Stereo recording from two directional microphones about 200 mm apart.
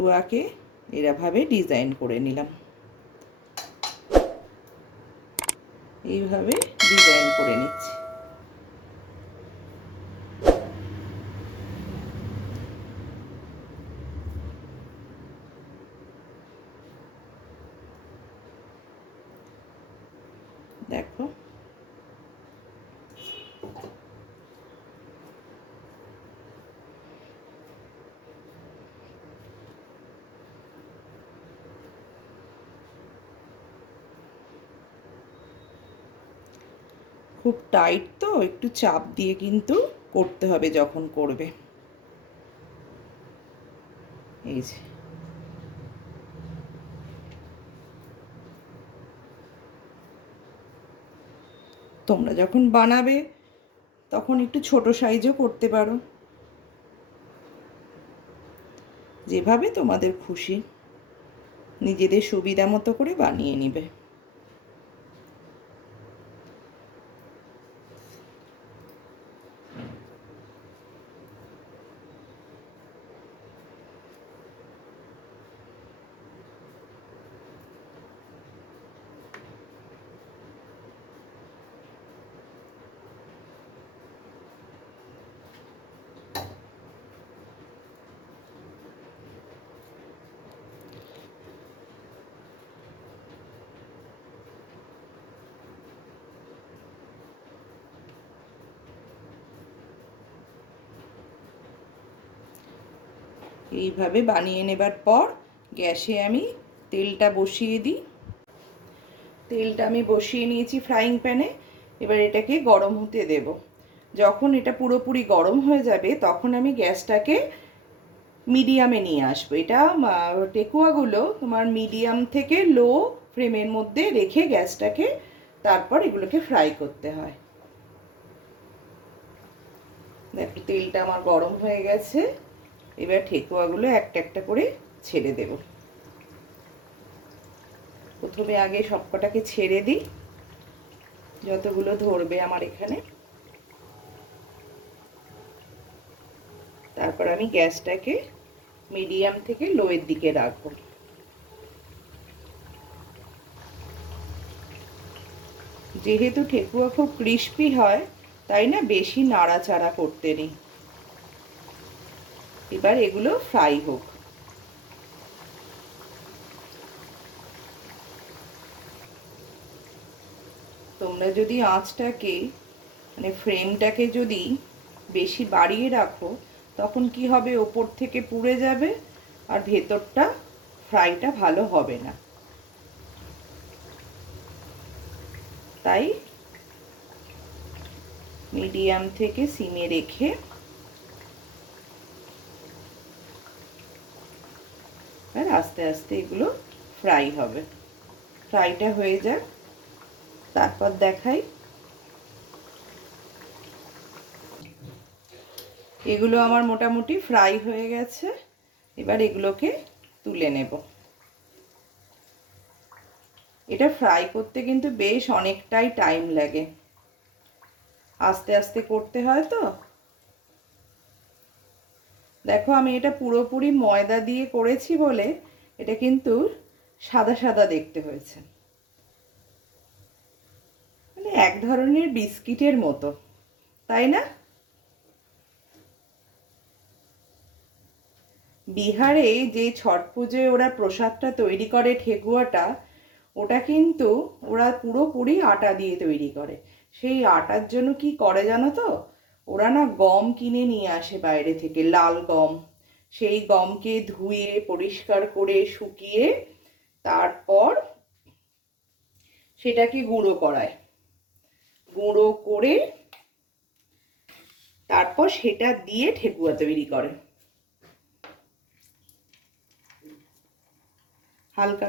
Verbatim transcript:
আঁকে এরভাবে ডিজাইন করে নিলাম। এইভাবে ডিজাইন করে নিচ্ছি। দেখো খুব টাইট তো, একটু চাপ দিয়ে কিন্তু করতে হবে যখন করবে। এই যে তোমরা যখন বানাবে তখন একটু ছোট সাইজও করতে পারো, যেভাবে তোমাদের খুশি নিজেদের সুবিধা মতো করে বানিয়ে নিবে। এইভাবে বানিয়ে নেবার পর গ্যাসে আমি তেলটা বসিয়ে দিই। তেলটা আমি বসিয়ে নিয়েছি ফ্রাইং প্যানে। এবার এটাকে গরম হতে দেব। যখন এটা পুরোপুরি গরম হয়ে যাবে তখন আমি গ্যাসটাকে মিডিয়ামে নিয়ে আসবো। এটা টেকুয়াগুলো তোমার মিডিয়াম থেকে লো ফ্লেমের মধ্যে রেখে গ্যাসটাকে তারপর এগুলোকে ফ্রাই করতে হয়। দেখো তেলটা আমার গরম হয়ে গেছে। এবার ঠেকুয়াগুলো একটা একটা করে ছেড়ে দেব। প্রথমে আগে সবকটাকে ছেড়ে দিই, যতগুলো ধরবে আমার এখানে। তারপর আমি গ্যাসটাকে মিডিয়াম থেকে লোয়ের দিকে রাখবো। যেহেতু ঠেকুয়া খুব ক্রিস্পি হয় তাই না বেশি নাড়াচাড়া করতে নেই। এবার এগুলো ফ্রাই হোক। তোমরা যদি আঁচটাকে মানে ফ্লেমটাকে যদি বেশি বাড়িয়ে রাখো তখন কি হবে, ওপর থেকে পুড়ে যাবে আর ভেতরটা ফ্রাইটা ভালো হবে না। তাই মিডিয়াম থেকে সিমে রেখে আর আস্তে আস্তে এগুলো ফ্রাই হবে। ফ্রাইটা হয়ে যাক তারপর দেখাই। এগুলো আমার মোটামুটি ফ্রাই হয়ে গেছে। এবার এগুলোকে তুলে নেব। এটা ফ্রাই করতে কিন্তু বেশ অনেকটাই টাইম লাগে, আস্তে আস্তে করতে হয় তো। দেখো আমি এটা পুরোপুরি ময়দা দিয়ে করেছি বলে এটা কিন্তু সাদা সাদা দেখতে হয়েছে, মানে এক ধরনের বিস্কিটের মতো, তাই না? বিহারে যে ছট পুজোয় ওরা প্রসাদটা তৈরি করে ঠেকুয়াটা, ওটা কিন্তু ওরা পুরোপুরি আটা দিয়ে তৈরি করে। সেই আটার জন্য কি করে জানো তো, ওরা না গম কিনে নিয়ে আসে বাইরে থেকে, লাল গম। সেই গমকে ধুয়ে পরিষ্কার করে শুকিয়ে তারপর সেটাকে গুঁড়ো করায়। গুঁড়ো করে তারপর সেটা দিয়ে ঠেকুয়া তৈরি করে। হালকা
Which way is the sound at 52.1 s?
50° left (ahead or behind).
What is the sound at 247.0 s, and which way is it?
Speech, 45° right (ahead or behind).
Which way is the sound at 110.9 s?
40° right (ahead or behind).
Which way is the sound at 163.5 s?
35° right (ahead or behind).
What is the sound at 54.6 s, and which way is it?
Speech, 60° left (ahead or behind).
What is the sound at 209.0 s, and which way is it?
Speech, 40° right (ahead or behind).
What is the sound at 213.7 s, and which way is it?
A woman's voice, 40° right (ahead or behind).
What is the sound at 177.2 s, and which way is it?
A woman's voice, 40° right (ahead or behind).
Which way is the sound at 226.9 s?
40° right (ahead or behind).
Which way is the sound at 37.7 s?
55° left (ahead or behind).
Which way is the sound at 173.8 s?
40° right (ahead or behind).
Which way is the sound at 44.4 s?
45° left (ahead or behind).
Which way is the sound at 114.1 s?
35° right (ahead or behind).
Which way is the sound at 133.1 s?
40° right (ahead or behind).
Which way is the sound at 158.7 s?
35° right (ahead or behind).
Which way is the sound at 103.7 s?
50° left (ahead or behind).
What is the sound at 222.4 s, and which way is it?
Speech, 40° right (ahead or behind).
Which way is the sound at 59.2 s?
55° left (ahead or behind).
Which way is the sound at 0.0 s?
55° left (ahead or behind).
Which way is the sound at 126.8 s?
40° right (ahead or behind).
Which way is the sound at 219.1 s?
40° right (ahead or behind).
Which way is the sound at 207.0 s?
40° right (ahead or behind).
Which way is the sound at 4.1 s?
Centre (ahead or behind).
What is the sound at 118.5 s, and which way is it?
Speech, 35° right (ahead or behind).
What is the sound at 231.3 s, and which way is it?
Speech, 40° right (ahead or behind).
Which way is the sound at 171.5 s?
40° right (ahead or behind).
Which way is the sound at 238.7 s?
35° right (ahead or behind).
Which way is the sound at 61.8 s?
50° left (ahead or behind).